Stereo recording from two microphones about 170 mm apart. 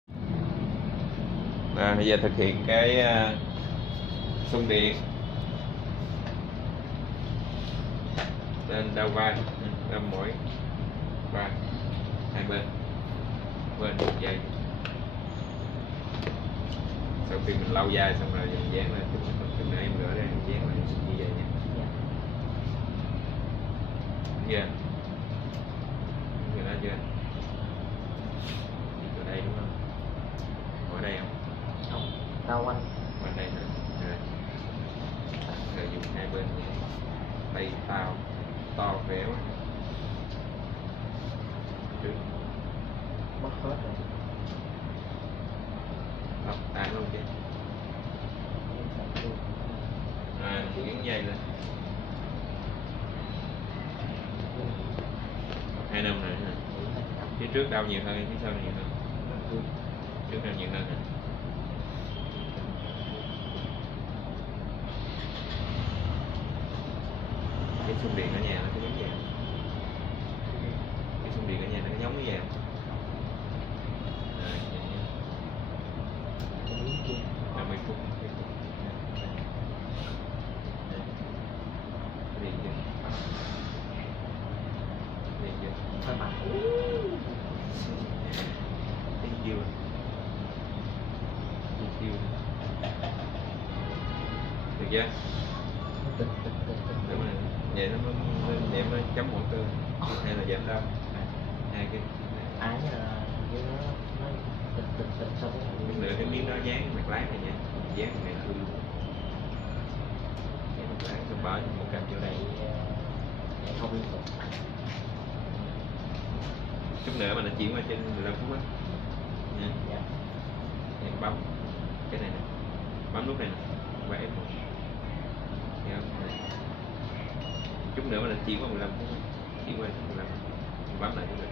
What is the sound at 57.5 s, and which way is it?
Speech, 10° right (ahead or behind).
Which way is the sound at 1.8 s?
5° right (ahead or behind).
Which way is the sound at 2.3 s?
20° right (ahead or behind).